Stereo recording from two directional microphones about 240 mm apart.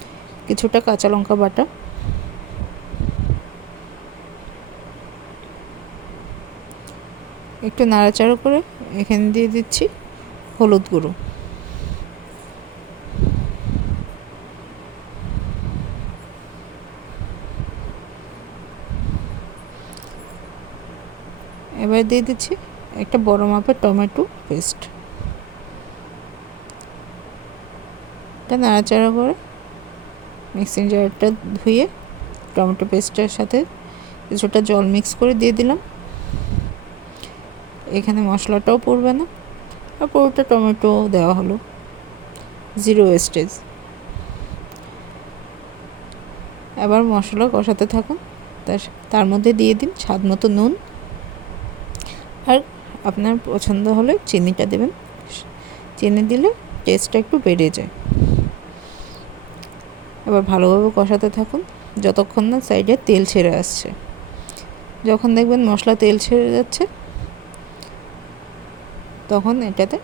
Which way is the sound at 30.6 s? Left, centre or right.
Right.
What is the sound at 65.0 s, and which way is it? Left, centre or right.
Speech, right.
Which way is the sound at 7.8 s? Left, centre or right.
Right.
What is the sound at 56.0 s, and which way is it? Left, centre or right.
Speech, right.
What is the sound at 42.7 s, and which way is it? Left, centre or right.
Speech, right.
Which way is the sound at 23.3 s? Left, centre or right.
Right.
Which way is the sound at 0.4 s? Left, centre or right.
Right.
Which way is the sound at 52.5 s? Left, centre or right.
Right.